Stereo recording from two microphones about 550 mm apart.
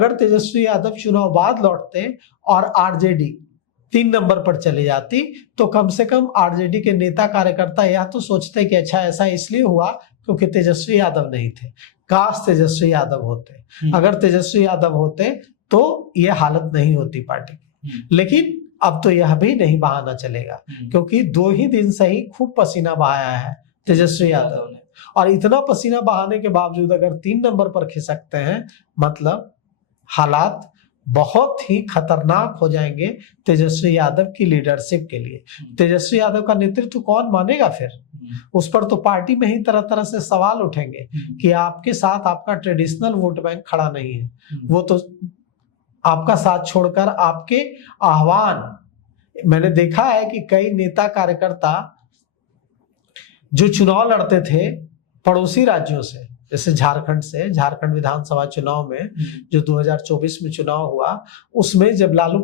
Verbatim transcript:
अगर तेजस्वी यादव चुनाव बाद लौटते और आरजेडी तीन नंबर पर चली जाती तो कम से कम आरजेडी के नेता कार्यकर्ता यह तो सोचते कि अच्छा ऐसा इसलिए हुआ क्योंकि तेजस्वी यादव नहीं थे, काश तेजस्वी यादव होते। अगर तेजस्वी यादव होते तो यह हालत नहीं होती पार्टी की। लेकिन अब तो यह भी नहीं बहाना चलेगा क्योंकि दो ही दिन से ही खूब पसीना बहाया है तेजस्वी यादव ने, और इतना पसीना बहाने के बावजूद अगर तीन नंबर पर खिसकते हैं मतलब हालात बहुत ही खतरनाक हो जाएंगे तेजस्वी यादव की लीडरशिप के लिए। तेजस्वी यादव का नेतृत्व कौन मानेगा फिर? उस पर तो पार्टी में ही तरह तरह से सवाल उठेंगे कि आपके साथ आपका ट्रेडिशनल वोट बैंक खड़ा नहीं है, वो तो आपका साथ छोड़कर आपके आह्वान, मैंने देखा है कि कई नेता कार्यकर्ता जो चुनाव लड़ते थे पड़ोसी राज्यों से, जैसे झारखंड से, झारखंड विधानसभा चुनाव में जो दो हज़ार चौबीस में चुनाव हुआ उसमें जब लालू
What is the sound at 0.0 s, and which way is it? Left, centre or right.
A man's voice, left.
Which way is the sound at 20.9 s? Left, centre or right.
Left.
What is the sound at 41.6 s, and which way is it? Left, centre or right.
Speech, left.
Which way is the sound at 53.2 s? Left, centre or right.
Left.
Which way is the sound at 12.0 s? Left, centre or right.
Left.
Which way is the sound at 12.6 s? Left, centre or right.
Left.